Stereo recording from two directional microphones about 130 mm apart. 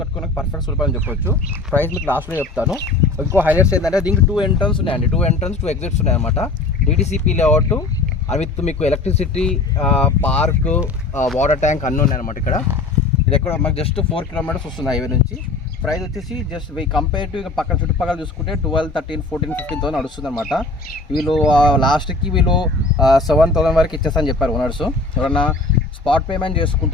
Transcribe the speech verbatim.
పట్టుకున్న perfect suit అని చెప్పొచ్చు. ప్రైస్ మీకు లాస్ట్లో చెప్తాను. ఇంకో హైలైట్స్ ఏంటంటే దీనికి టూ ఎంట్రన్స్ ఉన్నాయండి, టూ ఎంట్రన్స్ టూ ఎగ్జిట్స్ ఉన్నాయన్నమాట. డిటిసిపి లేఅవుట్ విత్ మీకు ఎలక్ట్రిసిటీ, పార్క్, వాటర్ ట్యాంక్ అన్నీ ఉన్నాయన్నమాట. ఇక్కడ ఇది ఎక్కడ మాకు జస్ట్ ఫోర్ కిలోమీటర్స్ వస్తుంది హైవే నుంచి. ప్రైస్ వచ్చేసి జస్ట్ కంపేర్ టు ఇక పక్కన చుట్టుపక్కల చూసుకుంటే twelve thirteen fourteen fifteen thousand నడుస్తుంది అనమాట. వీళ్ళు లాస్ట్కి వీళ్ళు సెవెన్ థౌసండ్ వరకు ఇచ్చేస్తా అని చెప్పారు ఓనర్స్. ఎవరన్నా స్పాట్ పేమెంట్ చేసుకుంటారు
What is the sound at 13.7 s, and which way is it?
Speech, 45° left (ahead or behind).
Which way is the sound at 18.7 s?
40° left (ahead or behind).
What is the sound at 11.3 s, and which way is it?
Speech, 65° left (ahead or behind).